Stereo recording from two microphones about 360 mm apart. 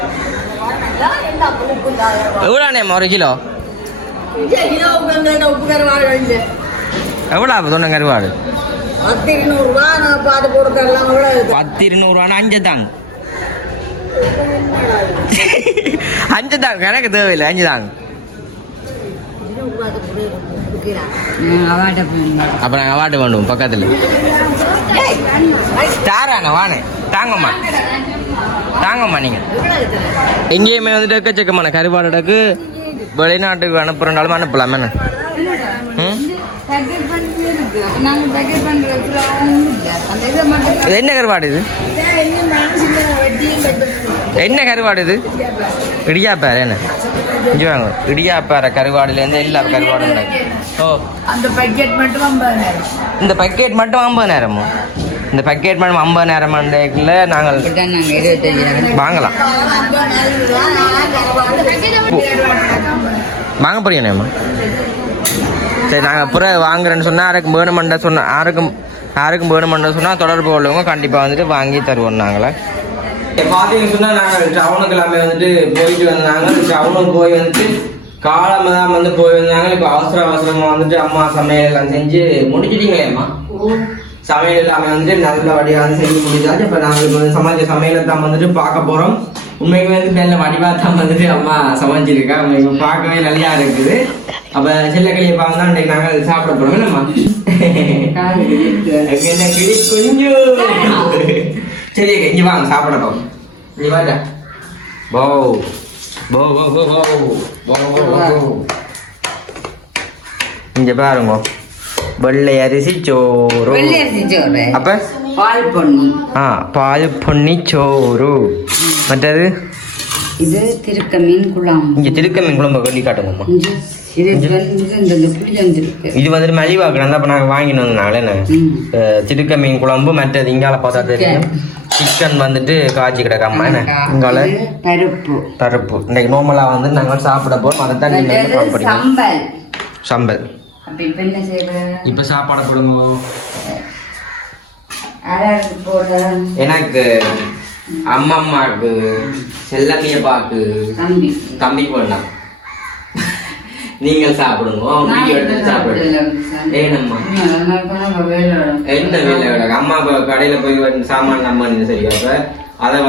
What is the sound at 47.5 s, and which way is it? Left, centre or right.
A man's voice, centre.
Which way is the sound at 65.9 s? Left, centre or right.
Centre.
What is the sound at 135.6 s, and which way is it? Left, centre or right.
A man's voice, centre.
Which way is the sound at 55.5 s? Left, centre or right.
Centre.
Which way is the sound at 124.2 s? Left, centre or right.
Right.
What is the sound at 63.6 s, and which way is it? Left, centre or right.
Speech, centre.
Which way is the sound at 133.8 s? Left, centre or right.
Right.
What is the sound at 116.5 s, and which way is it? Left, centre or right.
A man's voice, centre.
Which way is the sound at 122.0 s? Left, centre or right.
Centre.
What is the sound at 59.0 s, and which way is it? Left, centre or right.
Speech, centre.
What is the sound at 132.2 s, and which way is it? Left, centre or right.
A man's voice, centre.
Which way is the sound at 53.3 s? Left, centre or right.
Centre.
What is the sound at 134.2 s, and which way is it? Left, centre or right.
A man's voice, centre.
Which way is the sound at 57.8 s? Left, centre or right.
Right.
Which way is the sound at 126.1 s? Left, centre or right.
Centre.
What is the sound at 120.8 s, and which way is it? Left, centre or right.
A woman's voice, right.